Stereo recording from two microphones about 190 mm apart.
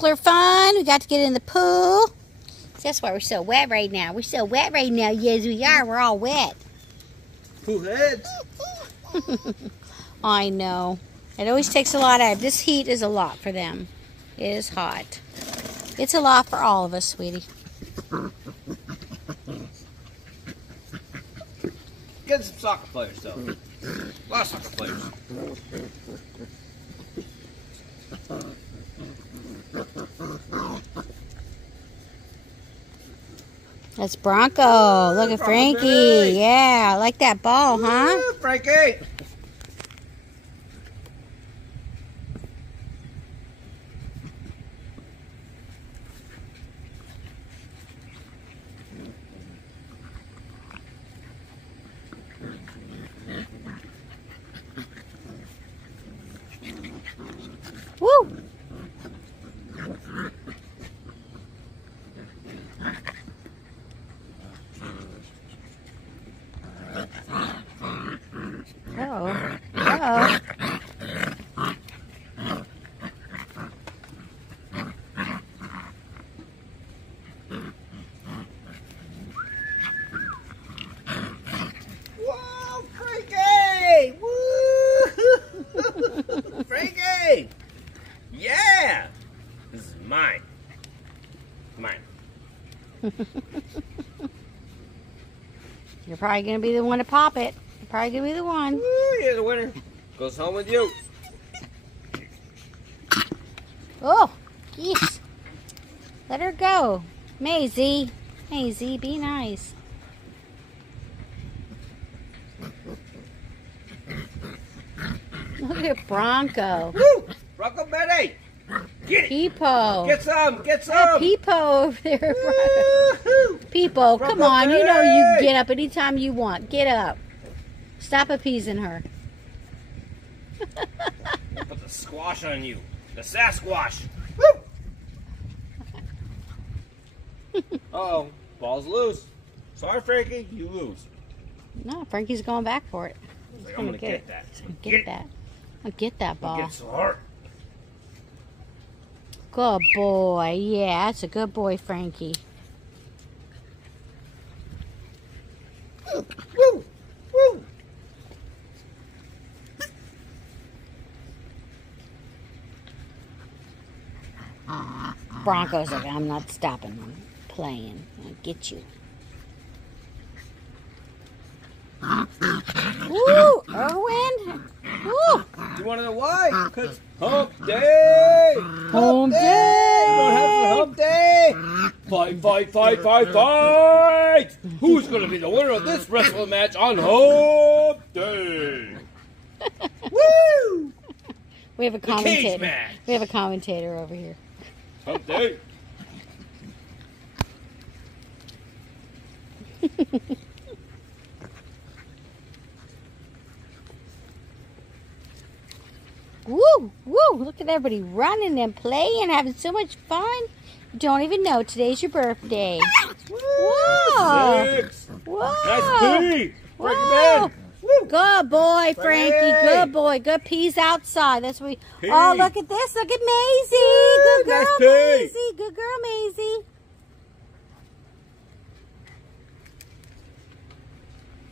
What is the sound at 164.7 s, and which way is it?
Dog, 15° right (ahead or behind).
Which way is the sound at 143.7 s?
25° left (ahead or behind).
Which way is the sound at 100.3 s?
20° left (ahead or behind).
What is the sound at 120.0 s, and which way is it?
A man's voice, 10° right (ahead or behind).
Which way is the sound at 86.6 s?
40° left (ahead or behind).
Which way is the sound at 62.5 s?
65° right (ahead or behind).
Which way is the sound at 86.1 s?
Centre (ahead or behind).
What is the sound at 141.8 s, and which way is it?
Speech, centre (ahead or behind).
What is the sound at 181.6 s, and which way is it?
Goose, 40° right (ahead or behind).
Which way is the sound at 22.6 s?
25° left (ahead or behind).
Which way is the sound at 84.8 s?
40° left (ahead or behind).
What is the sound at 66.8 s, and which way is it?
Dog, 25° left (ahead or behind).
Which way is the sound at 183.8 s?
20° left (ahead or behind).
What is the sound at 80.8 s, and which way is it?
Dog, 10° left (ahead or behind).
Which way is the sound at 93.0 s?
Centre (ahead or behind).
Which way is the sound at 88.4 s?
35° left (ahead or behind).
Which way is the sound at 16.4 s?
15° left (ahead or behind).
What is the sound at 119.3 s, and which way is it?
A woman's voice, centre (ahead or behind).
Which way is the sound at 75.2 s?
20° right (ahead or behind).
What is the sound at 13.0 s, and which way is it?
Speech, 10° left (ahead or behind).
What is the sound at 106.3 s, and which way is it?
Speech, centre (ahead or behind).